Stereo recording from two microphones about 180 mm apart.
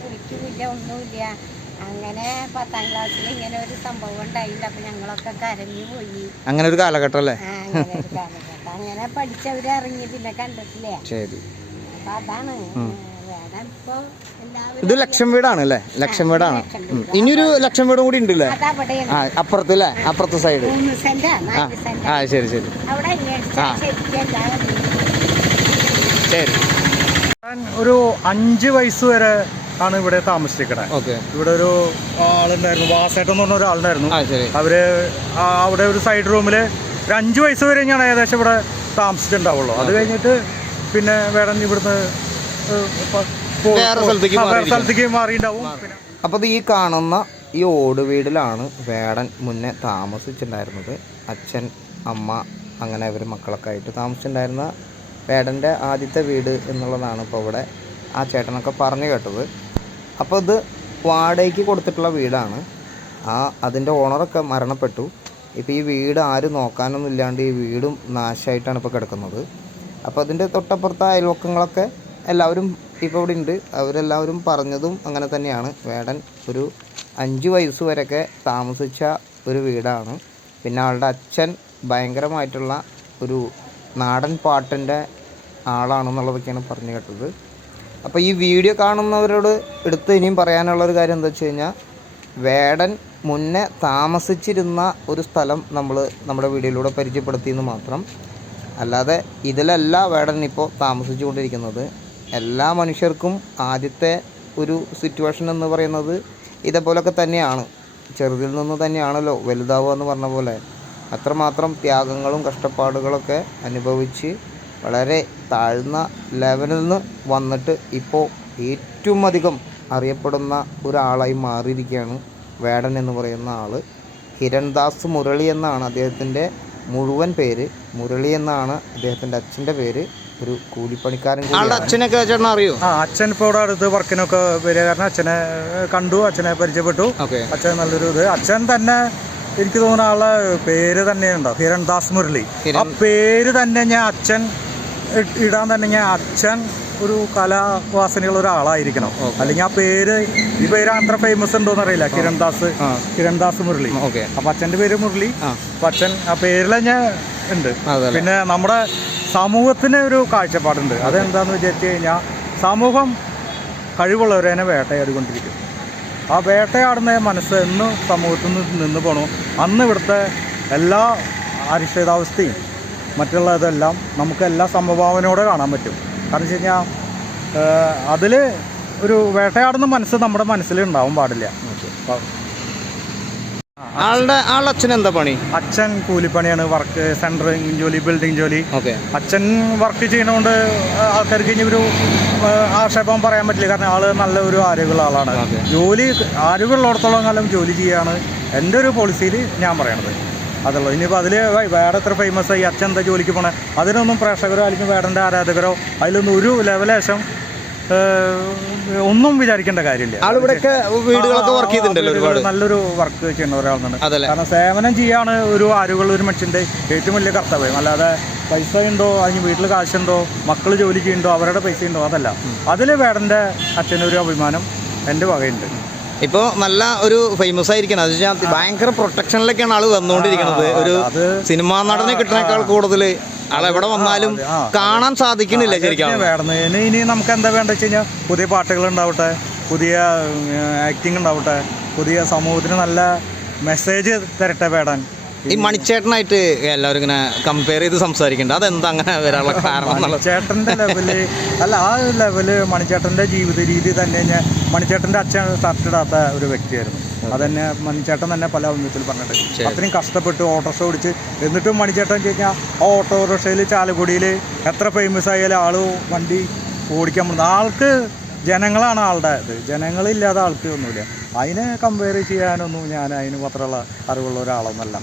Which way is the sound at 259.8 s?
15° left (ahead or behind).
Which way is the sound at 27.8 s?
10° left (ahead or behind).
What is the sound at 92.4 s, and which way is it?
Speech, 15° left (ahead or behind).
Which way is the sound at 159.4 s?
15° left (ahead or behind).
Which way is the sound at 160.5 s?
5° left (ahead or behind).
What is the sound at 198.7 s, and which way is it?
Speech, 15° left (ahead or behind).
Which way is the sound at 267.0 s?
Centre (ahead or behind).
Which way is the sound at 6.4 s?
Centre (ahead or behind).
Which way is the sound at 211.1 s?
Centre (ahead or behind).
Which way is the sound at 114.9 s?
10° left (ahead or behind).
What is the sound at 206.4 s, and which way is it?
Speech, 10° left (ahead or behind).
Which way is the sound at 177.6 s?
5° left (ahead or behind).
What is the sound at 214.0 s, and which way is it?
Speech, centre (ahead or behind).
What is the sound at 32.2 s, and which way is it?
Speech, 55° left (ahead or behind).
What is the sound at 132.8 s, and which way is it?
Speech, 10° left (ahead or behind).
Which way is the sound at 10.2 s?
10° left (ahead or behind).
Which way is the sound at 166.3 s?
15° left (ahead or behind).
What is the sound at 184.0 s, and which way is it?
Speech, centre (ahead or behind).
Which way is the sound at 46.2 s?
10° left (ahead or behind).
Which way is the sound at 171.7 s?
15° left (ahead or behind).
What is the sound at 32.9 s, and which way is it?
Speech, 40° left (ahead or behind).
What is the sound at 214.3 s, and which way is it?
Speech, 20° left (ahead or behind).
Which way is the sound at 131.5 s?
Centre (ahead or behind).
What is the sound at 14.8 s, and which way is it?
Speech, 10° left (ahead or behind).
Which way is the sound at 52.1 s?
10° left (ahead or behind).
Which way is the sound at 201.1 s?
15° left (ahead or behind).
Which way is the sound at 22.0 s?
5° left (ahead or behind).